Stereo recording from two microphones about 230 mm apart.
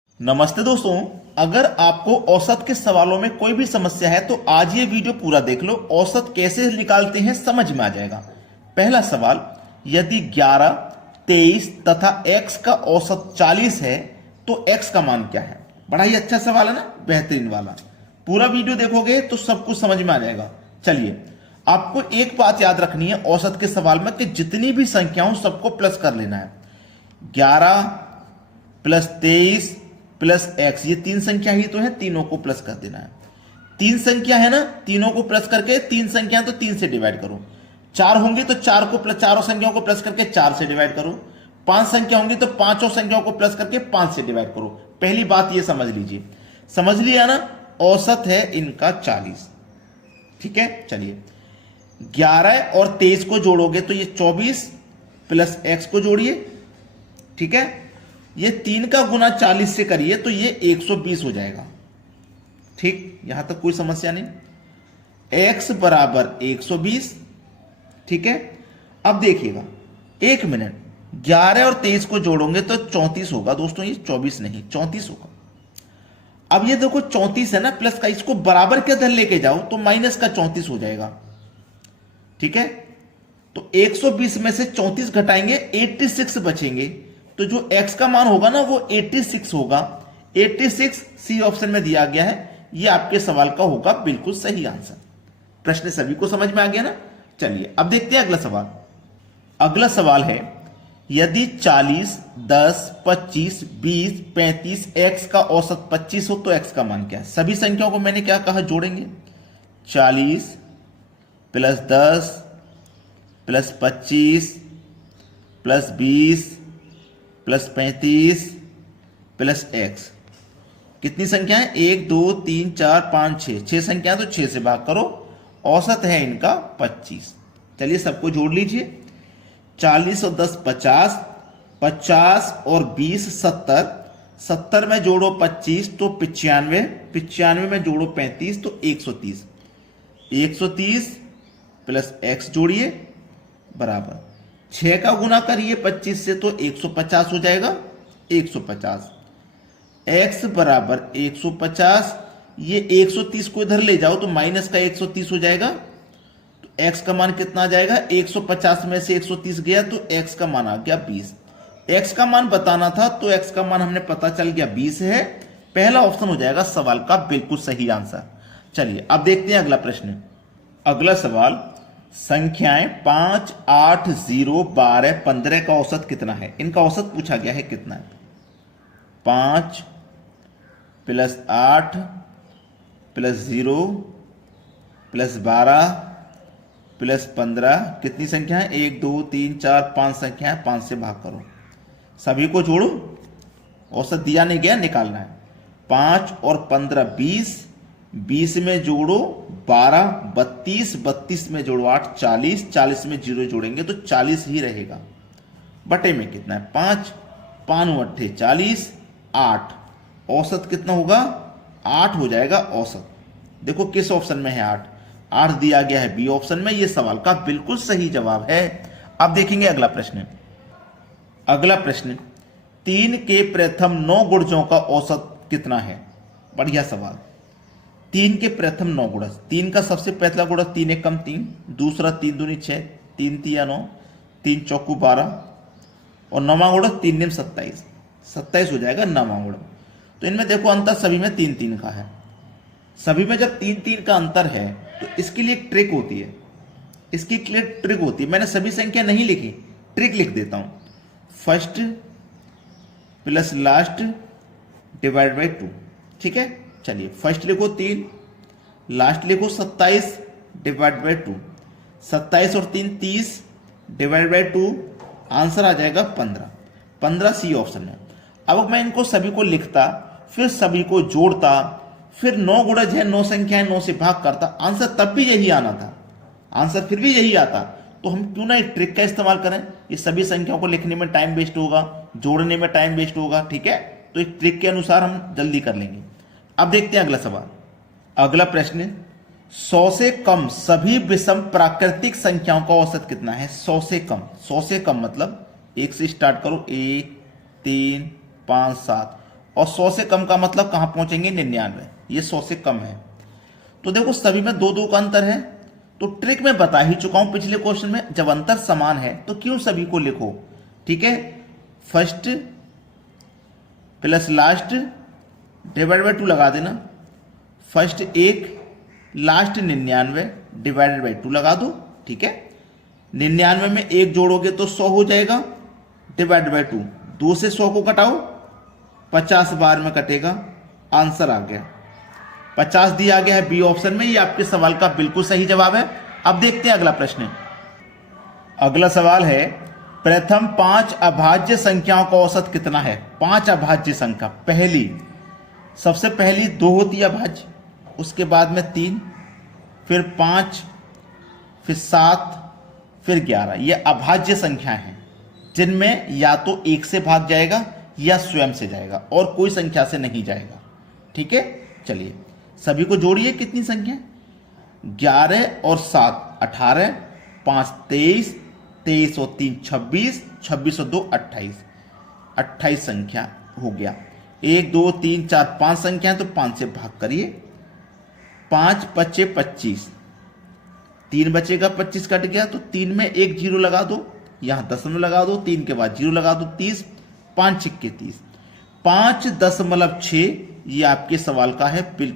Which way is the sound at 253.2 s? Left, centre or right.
Right.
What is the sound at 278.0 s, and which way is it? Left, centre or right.
A man's voice, right.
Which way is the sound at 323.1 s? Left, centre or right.
Right.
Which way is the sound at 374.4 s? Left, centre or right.
Right.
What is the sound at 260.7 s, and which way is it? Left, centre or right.
A man's voice, right.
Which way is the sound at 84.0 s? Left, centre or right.
Right.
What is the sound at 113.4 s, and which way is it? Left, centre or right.
A man's voice, right.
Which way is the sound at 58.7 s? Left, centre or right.
Right.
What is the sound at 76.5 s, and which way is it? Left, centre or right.
A man's voice, right.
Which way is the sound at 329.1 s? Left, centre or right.
Right.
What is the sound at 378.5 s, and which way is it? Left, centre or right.
A man's voice, right.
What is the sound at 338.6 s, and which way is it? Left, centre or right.
A man's voice, centre.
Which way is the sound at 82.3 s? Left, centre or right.
Right.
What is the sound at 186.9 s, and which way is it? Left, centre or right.
A man's voice, right.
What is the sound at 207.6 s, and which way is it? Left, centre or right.
A man's voice, right.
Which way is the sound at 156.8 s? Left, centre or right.
Right.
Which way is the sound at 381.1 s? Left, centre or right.
Right.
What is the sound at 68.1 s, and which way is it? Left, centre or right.
Speech, right.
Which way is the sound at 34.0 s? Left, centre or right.
Right.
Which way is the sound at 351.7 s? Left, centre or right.
Right.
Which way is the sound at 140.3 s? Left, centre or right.
Right.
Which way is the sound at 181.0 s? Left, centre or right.
Right.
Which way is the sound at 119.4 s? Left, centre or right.
Right.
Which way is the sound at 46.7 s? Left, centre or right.
Right.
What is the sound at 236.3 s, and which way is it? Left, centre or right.
A man's voice, right.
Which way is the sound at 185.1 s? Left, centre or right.
Right.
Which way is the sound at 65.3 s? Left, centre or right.
Right.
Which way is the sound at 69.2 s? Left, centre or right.
Right.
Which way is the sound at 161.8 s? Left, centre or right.
Right.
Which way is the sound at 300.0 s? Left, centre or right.
Centre.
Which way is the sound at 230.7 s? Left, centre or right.
Right.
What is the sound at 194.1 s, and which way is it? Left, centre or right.
A man's voice, right.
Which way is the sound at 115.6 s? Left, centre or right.
Right.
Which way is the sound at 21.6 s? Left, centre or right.
Right.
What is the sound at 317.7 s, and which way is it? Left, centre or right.
A man's voice, right.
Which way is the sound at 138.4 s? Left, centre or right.
Right.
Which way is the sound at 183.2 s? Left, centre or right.
Right.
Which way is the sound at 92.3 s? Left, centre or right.
Right.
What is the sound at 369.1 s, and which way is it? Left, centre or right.
A man's voice, right.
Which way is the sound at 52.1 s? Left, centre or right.
Right.